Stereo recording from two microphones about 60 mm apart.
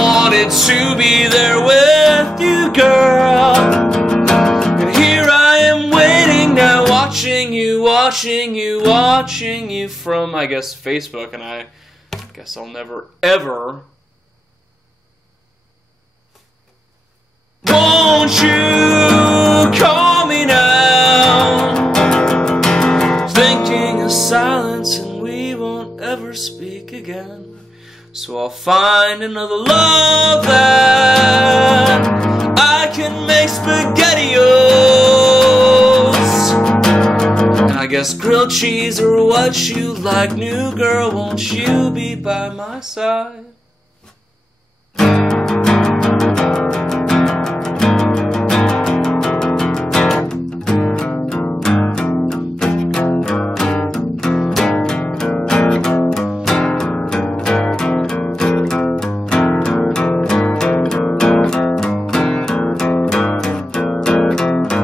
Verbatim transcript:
wanted to be there with you, girl. And here I am waiting now, watching you, watching you, watching you from, I guess, Facebook, and I guess I'll never, ever. Won't you call me now? Thinking of silence and we won't ever speak again. So I'll find another love that I can make SpaghettiOs, and I guess grilled cheese or what you like. New girl, won't you be by my side?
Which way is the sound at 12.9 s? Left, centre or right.
Centre.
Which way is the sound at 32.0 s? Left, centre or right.
Centre.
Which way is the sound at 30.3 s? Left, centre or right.
Centre.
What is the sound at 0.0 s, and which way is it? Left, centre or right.
Music, centre.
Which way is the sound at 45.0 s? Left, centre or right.
Centre.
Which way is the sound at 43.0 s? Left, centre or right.
Centre.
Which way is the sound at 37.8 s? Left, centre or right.
Centre.